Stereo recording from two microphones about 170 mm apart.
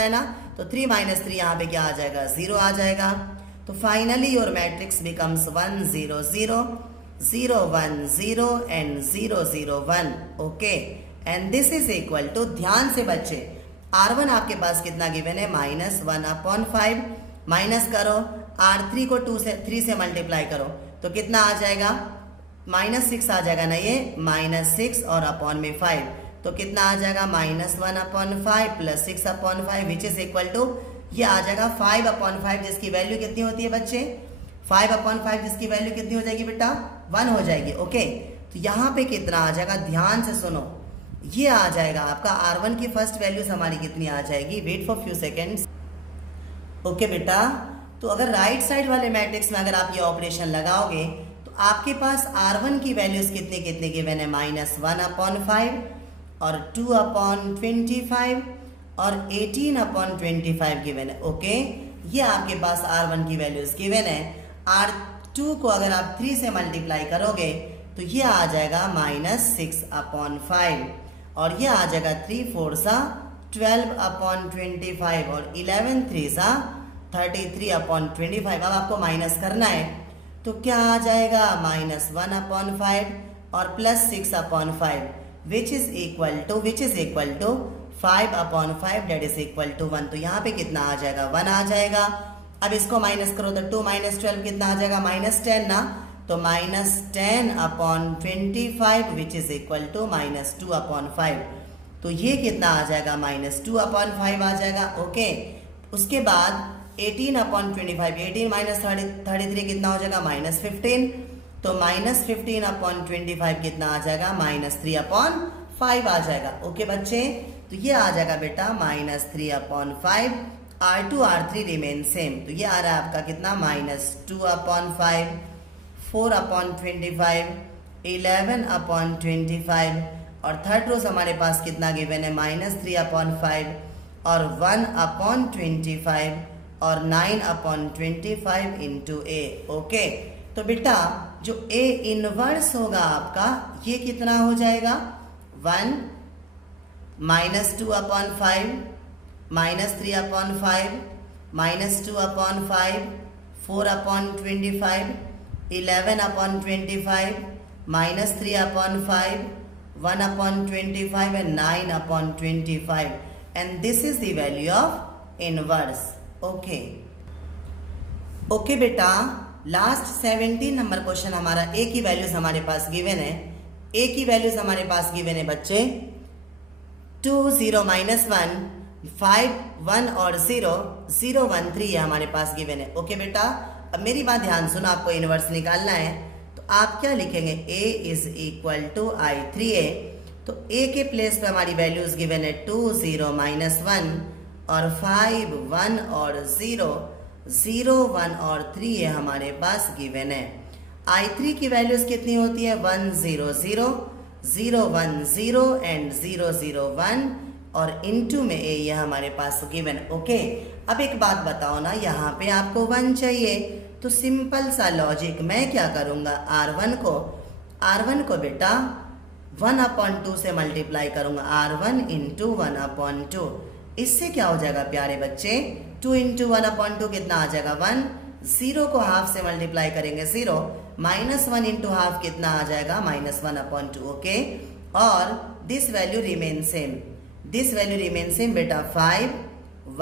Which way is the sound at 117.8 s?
50° right (ahead or behind).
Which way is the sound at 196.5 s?
55° right (ahead or behind).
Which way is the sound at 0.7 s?
50° right (ahead or behind).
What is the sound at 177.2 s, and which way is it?
A woman's voice, 45° right (ahead or behind).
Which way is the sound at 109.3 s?
40° right (ahead or behind).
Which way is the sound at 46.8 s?
35° right (ahead or behind).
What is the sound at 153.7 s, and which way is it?
A woman's voice, 45° right (ahead or behind).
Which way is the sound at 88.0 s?
40° right (ahead or behind).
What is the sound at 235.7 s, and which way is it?
A woman's voice, 55° right (ahead or behind).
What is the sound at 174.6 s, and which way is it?
A woman's voice, 40° right (ahead or behind).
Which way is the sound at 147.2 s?
45° right (ahead or behind).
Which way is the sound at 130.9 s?
50° right (ahead or behind).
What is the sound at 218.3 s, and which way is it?
A woman's voice, 55° right (ahead or behind).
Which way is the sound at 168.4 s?
35° right (ahead or behind).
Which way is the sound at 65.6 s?
35° right (ahead or behind).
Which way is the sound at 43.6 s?
55° right (ahead or behind).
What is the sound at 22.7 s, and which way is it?
A woman's voice, 50° right (ahead or behind).